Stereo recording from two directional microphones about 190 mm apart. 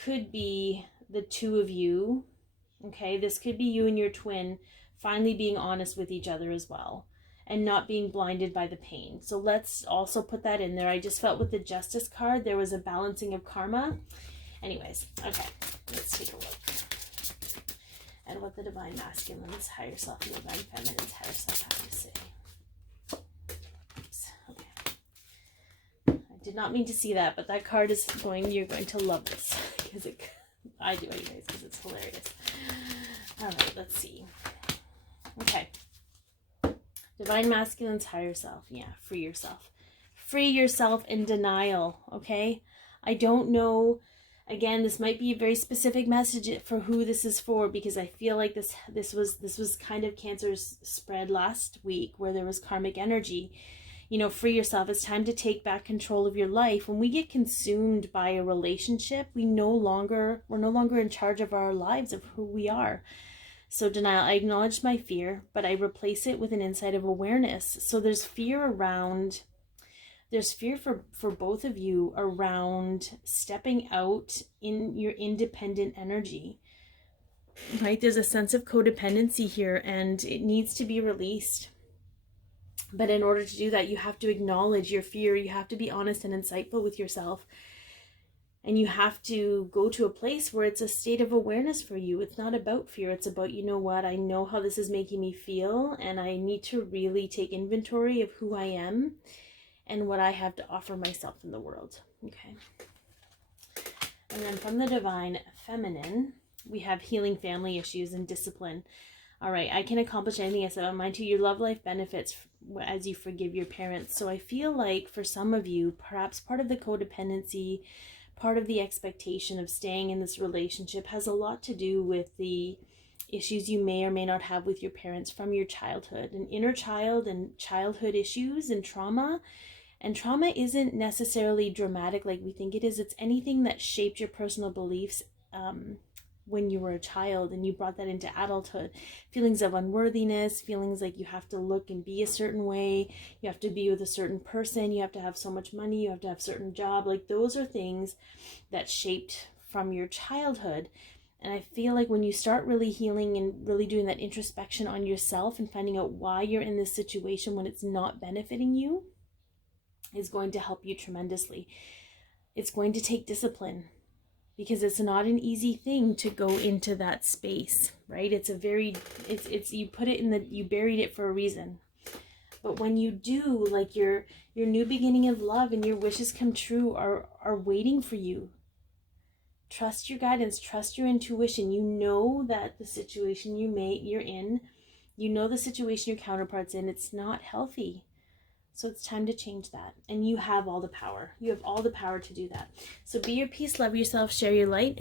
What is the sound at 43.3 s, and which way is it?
Speech, 35° left (ahead or behind).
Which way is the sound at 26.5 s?
40° left (ahead or behind).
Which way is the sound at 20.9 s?
20° left (ahead or behind).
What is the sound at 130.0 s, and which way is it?
Speech, 40° left (ahead or behind).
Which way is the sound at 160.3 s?
40° left (ahead or behind).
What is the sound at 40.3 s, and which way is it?
Speech, 40° left (ahead or behind).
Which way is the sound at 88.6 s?
45° left (ahead or behind).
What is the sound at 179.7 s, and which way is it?
Speech, 35° left (ahead or behind).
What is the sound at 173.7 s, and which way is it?
Speech, 35° left (ahead or behind).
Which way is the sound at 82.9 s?
45° left (ahead or behind).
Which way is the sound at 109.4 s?
35° left (ahead or behind).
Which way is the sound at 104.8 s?
35° left (ahead or behind).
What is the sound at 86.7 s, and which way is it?
Speech, 45° left (ahead or behind).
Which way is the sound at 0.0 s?
40° left (ahead or behind).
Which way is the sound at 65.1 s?
40° left (ahead or behind).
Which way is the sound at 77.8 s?
60° left (ahead or behind).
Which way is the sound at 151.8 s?
40° left (ahead or behind).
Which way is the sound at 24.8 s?
5° right (ahead or behind).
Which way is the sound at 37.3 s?
40° left (ahead or behind).